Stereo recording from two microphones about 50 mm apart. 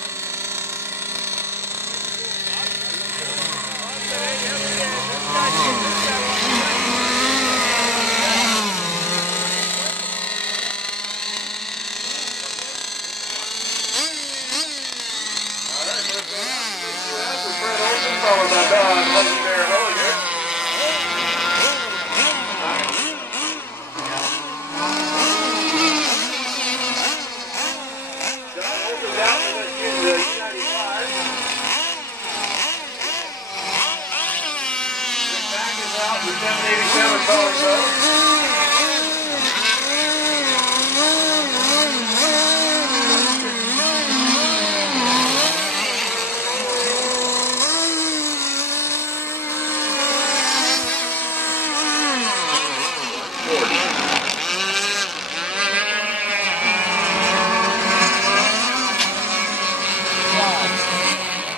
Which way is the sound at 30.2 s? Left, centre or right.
Left.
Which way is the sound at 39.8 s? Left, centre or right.
Left.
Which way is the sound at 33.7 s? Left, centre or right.
Left.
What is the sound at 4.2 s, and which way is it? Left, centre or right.
Vehicle, right.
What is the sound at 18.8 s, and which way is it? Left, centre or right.
Music, left.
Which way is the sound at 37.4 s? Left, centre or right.
Left.